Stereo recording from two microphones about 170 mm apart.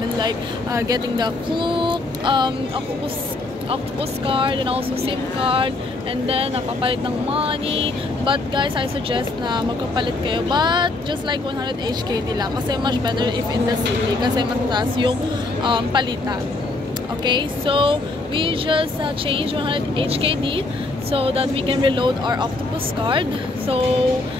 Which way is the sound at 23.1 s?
30° right (ahead or behind).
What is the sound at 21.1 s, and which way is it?
Speech, 35° right (ahead or behind).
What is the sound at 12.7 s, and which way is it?
Speech, 25° right (ahead or behind).